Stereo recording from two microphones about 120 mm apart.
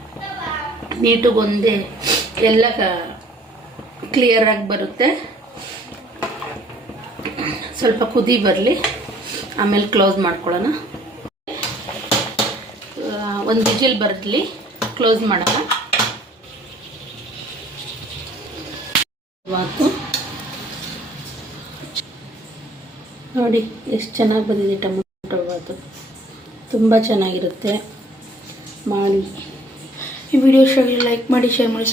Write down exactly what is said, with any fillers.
ನೀಟಾಗಿ ಒಂದೇ ಎಲ್ಲ ಕ್ಲಿಯರಾಗಿ ಬರುತ್ತೆ. ಸ್ವಲ್ಪ ಕುದಿ ಬರಲಿ, ಆಮೇಲೆ ಕ್ಲೋಸ್ ಮಾಡ್ಕೊಳ್ಳೋಣ. ಒಂದು ವಿಜಿಲ್ ಬರಲಿ, ಕ್ಲೋಸ್ ಮಾಡೋಣ. ಬಾತು ನೋಡಿ ಎಷ್ಟು ಚೆನ್ನಾಗಿ ಬಂದಿದೆ. ಟೊಮೊಟೊ ಬಾತು ತುಂಬ ಚೆನ್ನಾಗಿರುತ್ತೆ. ಮಾಡಿ ಈ ವಿಡಿಯೋ ಇಷ್ಟ ಲೈಕ್ ಮಾಡಿ, ಶೇರ್ ಮಾಡಿ.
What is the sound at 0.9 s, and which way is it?
A woman's voice, 30° right (ahead or behind).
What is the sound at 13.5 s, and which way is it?
Speech, 35° right (ahead or behind).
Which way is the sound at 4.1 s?
40° right (ahead or behind).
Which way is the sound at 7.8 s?
35° right (ahead or behind).